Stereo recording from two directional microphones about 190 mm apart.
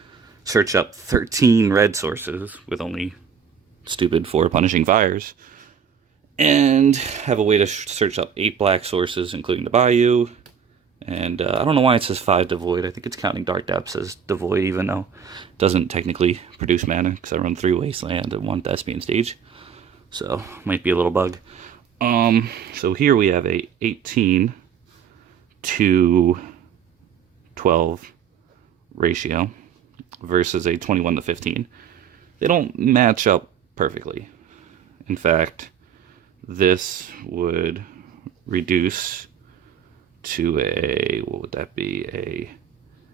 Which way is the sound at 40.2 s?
45° right (ahead or behind).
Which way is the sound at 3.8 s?
25° right (ahead or behind).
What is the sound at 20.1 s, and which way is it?
Speech, 20° right (ahead or behind).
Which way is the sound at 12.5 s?
20° right (ahead or behind).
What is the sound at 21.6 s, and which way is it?
Speech, 50° right (ahead or behind).